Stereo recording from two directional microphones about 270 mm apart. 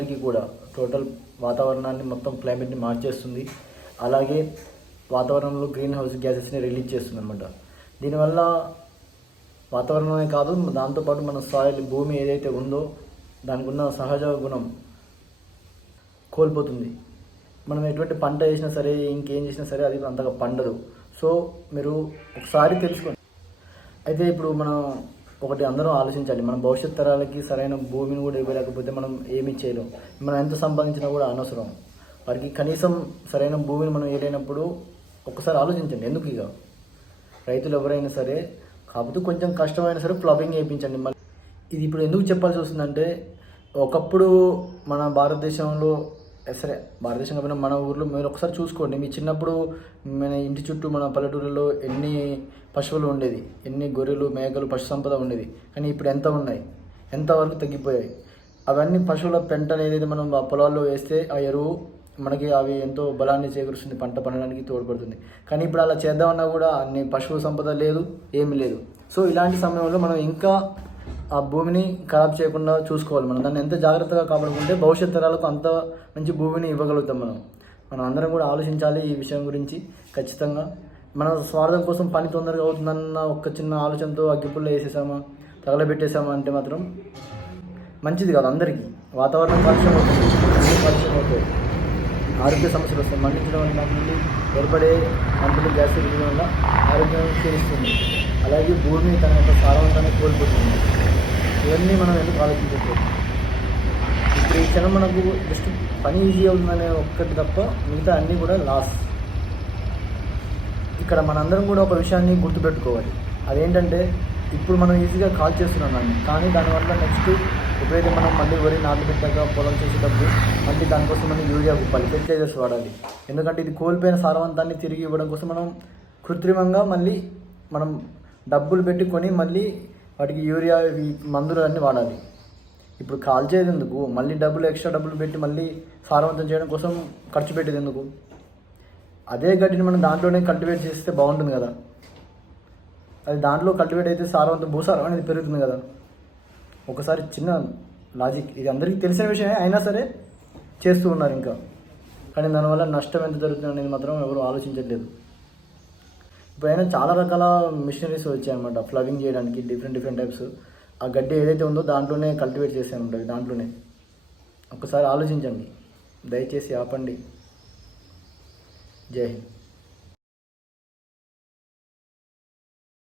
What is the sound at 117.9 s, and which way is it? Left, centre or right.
Speech, centre.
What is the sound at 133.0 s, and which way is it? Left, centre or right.
A man's voice, centre.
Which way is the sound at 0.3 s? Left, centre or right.
Centre.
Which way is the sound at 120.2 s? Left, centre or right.
Left.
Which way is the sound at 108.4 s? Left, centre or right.
Centre.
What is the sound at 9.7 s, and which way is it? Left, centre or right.
A man's voice, centre.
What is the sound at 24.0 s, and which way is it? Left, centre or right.
A man's voice, centre.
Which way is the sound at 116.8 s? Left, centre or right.
Centre.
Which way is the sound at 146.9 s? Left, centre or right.
Centre.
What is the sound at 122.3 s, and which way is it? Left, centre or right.
A man's voice, centre.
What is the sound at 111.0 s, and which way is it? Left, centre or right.
Speech, centre.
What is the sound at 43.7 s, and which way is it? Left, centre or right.
A man's voice, centre.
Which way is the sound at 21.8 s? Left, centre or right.
Centre.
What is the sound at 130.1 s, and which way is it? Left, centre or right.
A man's voice, centre.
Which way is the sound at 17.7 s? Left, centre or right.
Centre.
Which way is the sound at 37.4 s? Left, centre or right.
Centre.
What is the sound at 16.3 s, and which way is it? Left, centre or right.
Speech, centre.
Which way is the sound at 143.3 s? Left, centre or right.
Centre.